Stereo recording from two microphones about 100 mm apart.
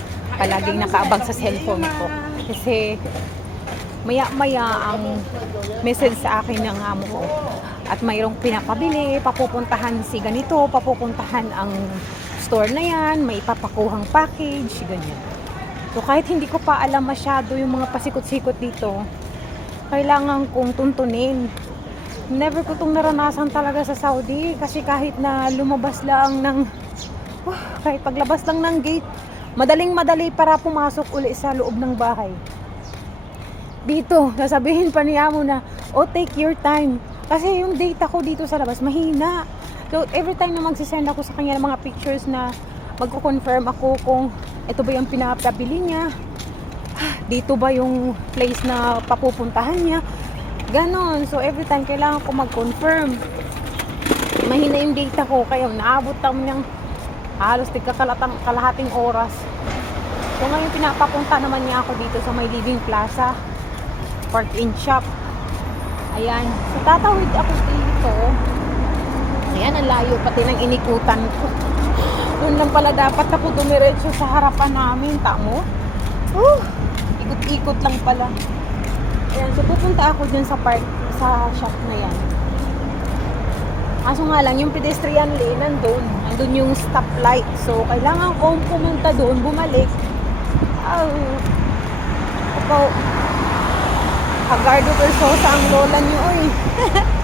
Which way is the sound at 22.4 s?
20° right (ahead or behind).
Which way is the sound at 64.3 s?
20° right (ahead or behind).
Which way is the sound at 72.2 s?
30° right (ahead or behind).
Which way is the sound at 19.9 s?
5° right (ahead or behind).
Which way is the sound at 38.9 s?
25° right (ahead or behind).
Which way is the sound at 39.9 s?
25° right (ahead or behind).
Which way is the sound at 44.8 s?
30° right (ahead or behind).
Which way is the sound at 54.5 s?
20° right (ahead or behind).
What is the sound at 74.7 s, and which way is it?
Speech, 45° right (ahead or behind).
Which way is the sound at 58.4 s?
30° right (ahead or behind).